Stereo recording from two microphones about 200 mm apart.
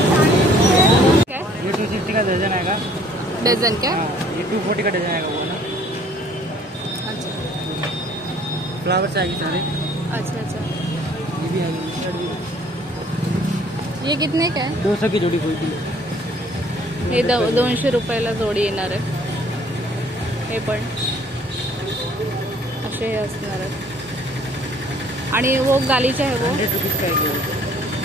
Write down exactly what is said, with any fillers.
ये to sixty का dozen आएगा। डजन क्या? ये टू फोर्टी का डजन आएगा वो ना। अच्छा फ्लावर्स आएगी सारे। अच्छा अच्छा ये भी आएगी। ये कितने का है? दो सौ की जोड़ी कोई भी। हे दोनशे रुपयाला जोडी येणार आहे। हे पण असे असणार आहे। आणि वो गालीचे आहे वो हंड्रेड रुपीज का आहे।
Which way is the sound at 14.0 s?
20° right (ahead or behind).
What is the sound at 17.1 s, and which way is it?
Speech, 5° right (ahead or behind).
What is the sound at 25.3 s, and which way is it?
Speech, 10° right (ahead or behind).